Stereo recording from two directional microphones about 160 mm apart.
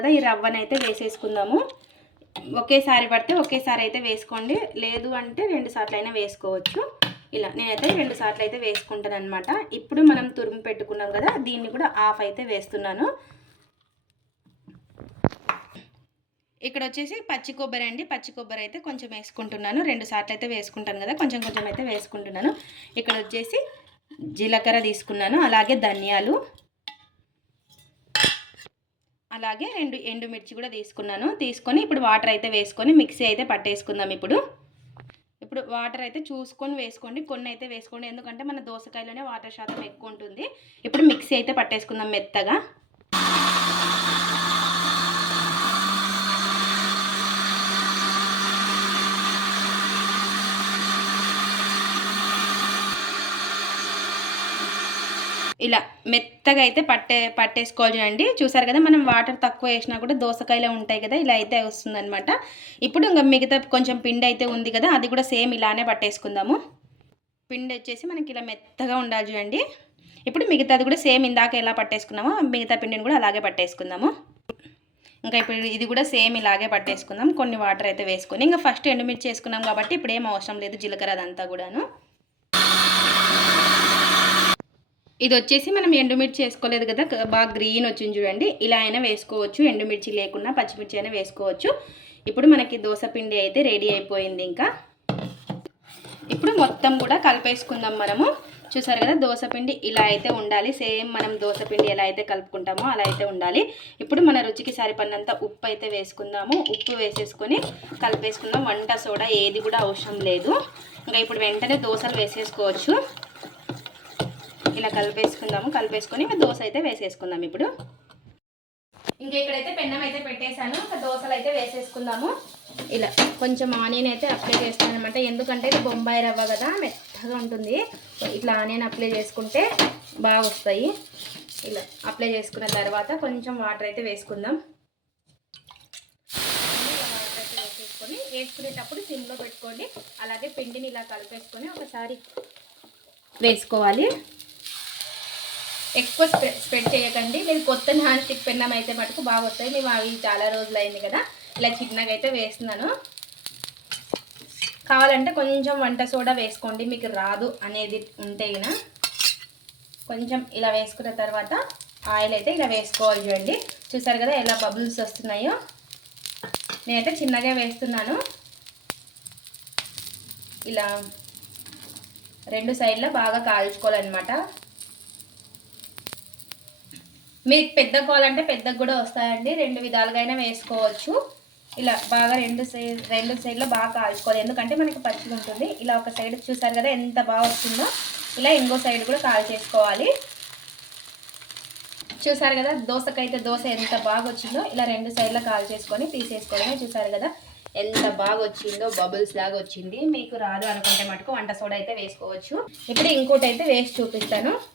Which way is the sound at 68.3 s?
40° left (ahead or behind).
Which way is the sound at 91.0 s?
65° left (ahead or behind).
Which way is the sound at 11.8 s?
90° left.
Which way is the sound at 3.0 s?
60° left (ahead or behind).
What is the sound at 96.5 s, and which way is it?
A woman's voice, 40° left (ahead or behind).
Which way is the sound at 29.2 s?
50° left (ahead or behind).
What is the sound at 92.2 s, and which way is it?
A woman's voice, 75° left (ahead or behind).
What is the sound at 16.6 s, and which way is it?
A woman's voice, 55° left (ahead or behind).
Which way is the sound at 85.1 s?
65° left (ahead or behind).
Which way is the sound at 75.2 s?
40° left (ahead or behind).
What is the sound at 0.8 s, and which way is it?
Speech, 10° left (ahead or behind).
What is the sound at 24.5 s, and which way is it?
Speech, 70° left (ahead or behind).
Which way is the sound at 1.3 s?
35° left (ahead or behind).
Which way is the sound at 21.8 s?
70° left (ahead or behind).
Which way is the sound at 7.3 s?
80° left.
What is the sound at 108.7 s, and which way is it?
A woman's voice, 50° left (ahead or behind).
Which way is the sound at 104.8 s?
50° left (ahead or behind).